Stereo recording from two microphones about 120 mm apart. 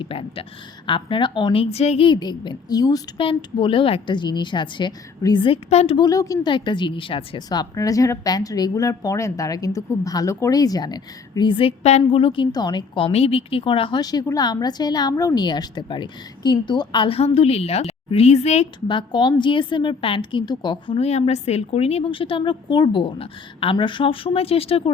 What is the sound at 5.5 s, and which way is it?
A woman's voice, 50° left (ahead or behind).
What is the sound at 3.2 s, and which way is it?
A woman's voice, 45° left (ahead or behind).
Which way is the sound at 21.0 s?
65° left (ahead or behind).